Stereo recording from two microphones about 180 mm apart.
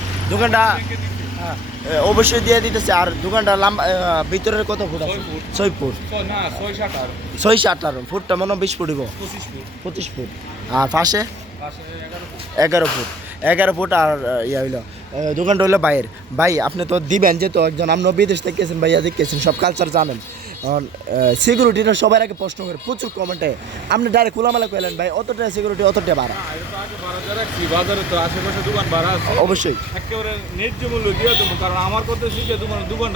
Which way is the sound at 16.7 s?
35° right (ahead or behind).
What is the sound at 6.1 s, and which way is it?
Speech, 75° right (ahead or behind).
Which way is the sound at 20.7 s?
45° right (ahead or behind).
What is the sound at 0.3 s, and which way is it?
A man's voice, 10° right (ahead or behind).